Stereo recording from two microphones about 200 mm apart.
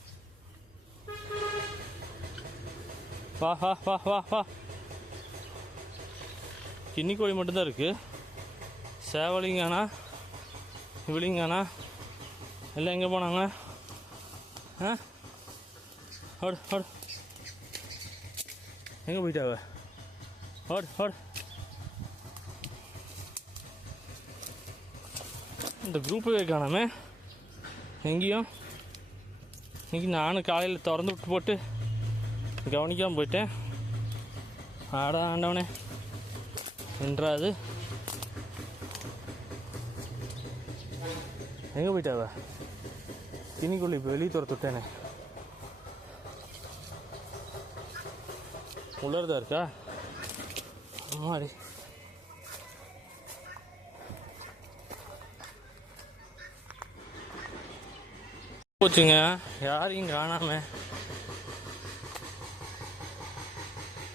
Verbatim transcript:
வா வா வா வா வா. கின்னி கோழி மட்டும்தான் இருக்குது. சேவலிங்கண்ணா இவளிங்கண்ணா எல்லாம் எங்கே போனாங்க? ஆ ஓடு ஓடு. எங்கே போயிட்டாவ? ஓடு ஓடு. இந்த குரூப்பே காணாமே எங்கேயும். இன்றைக்கி நானும் காலையில் திறந்து விட்டு போட்டு கவனிக்காமல் போயிட்டேன். ஆடா ஆண்டவனே என்றாது. எங்கே போயிட்டாவ? கினிக்குள்ளே இப்போ வெளியே துரத்து விட்டேனே. உள்ளதான் இருக்கா? ஆமாடி. போச்சுங்க, யாரையும் காணாம.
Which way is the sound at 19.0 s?
15° left (ahead or behind).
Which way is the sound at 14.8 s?
15° right (ahead or behind).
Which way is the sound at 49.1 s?
20° right (ahead or behind).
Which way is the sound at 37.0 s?
5° right (ahead or behind).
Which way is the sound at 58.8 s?
10° left (ahead or behind).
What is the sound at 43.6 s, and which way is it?
Speech, 15° right (ahead or behind).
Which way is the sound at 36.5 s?
25° right (ahead or behind).